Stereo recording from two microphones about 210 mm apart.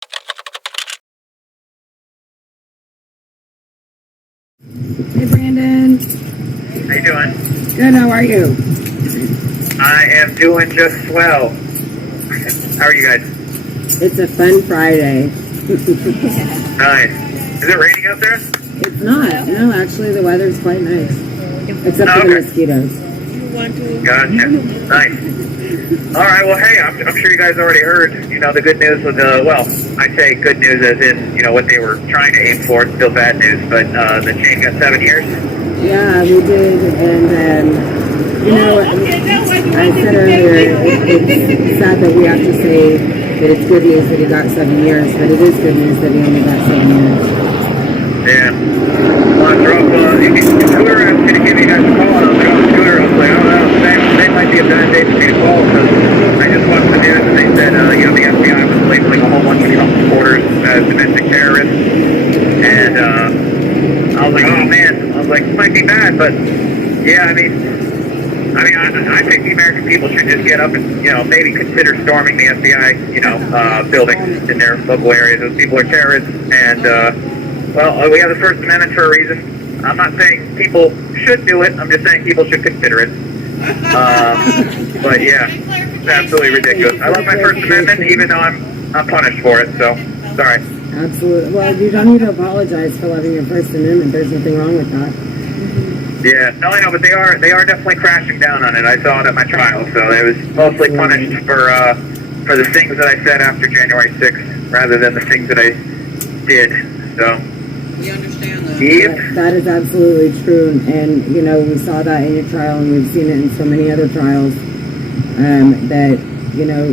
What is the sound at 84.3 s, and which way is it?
Speech, 50° left (ahead or behind).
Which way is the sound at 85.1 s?
10° left (ahead or behind).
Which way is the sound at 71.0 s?
10° left (ahead or behind).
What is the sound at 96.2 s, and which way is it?
A man's voice, 10° left (ahead or behind).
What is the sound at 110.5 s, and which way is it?
Speech, 5° left (ahead or behind).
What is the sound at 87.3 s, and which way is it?
Speech, 10° left (ahead or behind).